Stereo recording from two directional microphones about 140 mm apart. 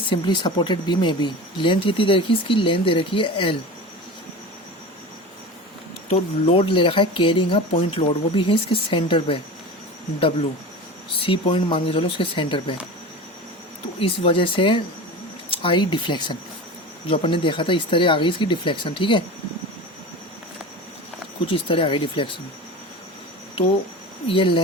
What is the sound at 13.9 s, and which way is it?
Speech, 40° left (ahead or behind).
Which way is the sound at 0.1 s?
35° left (ahead or behind).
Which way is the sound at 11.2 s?
40° left (ahead or behind).